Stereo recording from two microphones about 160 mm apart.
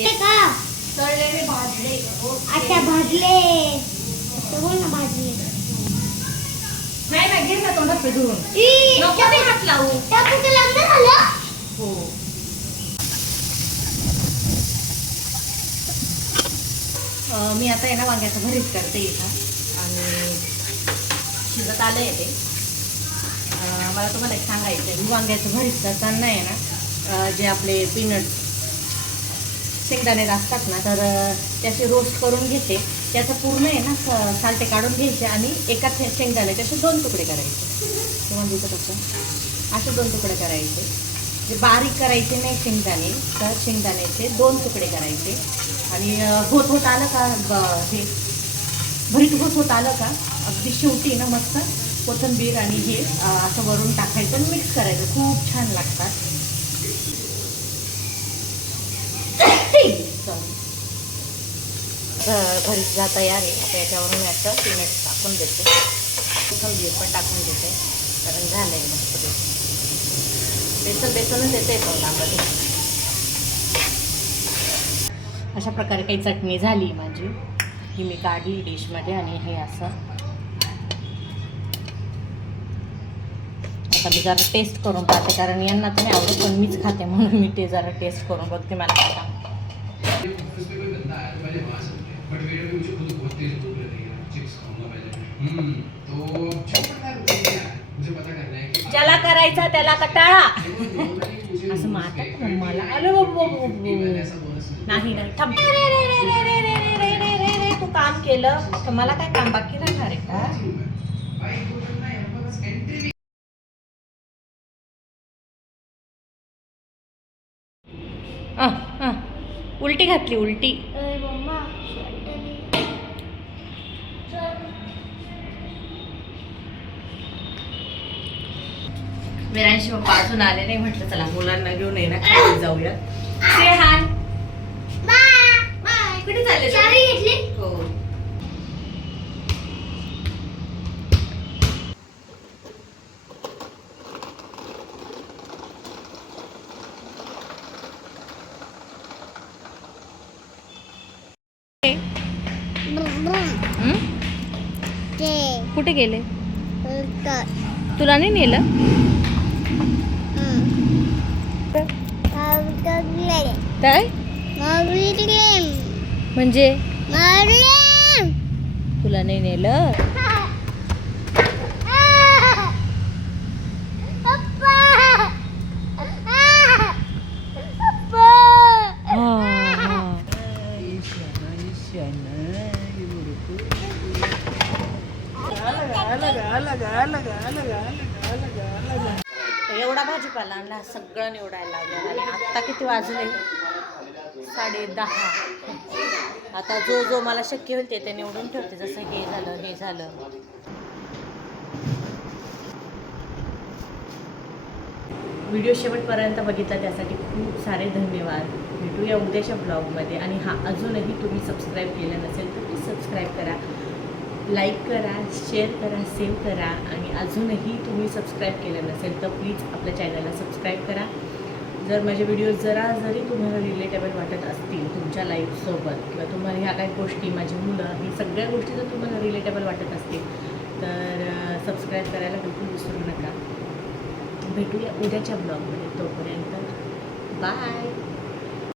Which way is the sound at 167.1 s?
25° right (ahead or behind).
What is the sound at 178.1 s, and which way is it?
Baby cry, 15° right (ahead or behind).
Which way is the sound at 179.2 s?
40° right (ahead or behind).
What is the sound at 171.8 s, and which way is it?
Baby cry, 15° right (ahead or behind).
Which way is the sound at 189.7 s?
15° left (ahead or behind).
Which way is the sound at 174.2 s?
20° right (ahead or behind).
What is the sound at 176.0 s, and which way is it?
Baby cry, 25° right (ahead or behind).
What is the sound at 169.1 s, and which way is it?
Speech, centre (ahead or behind).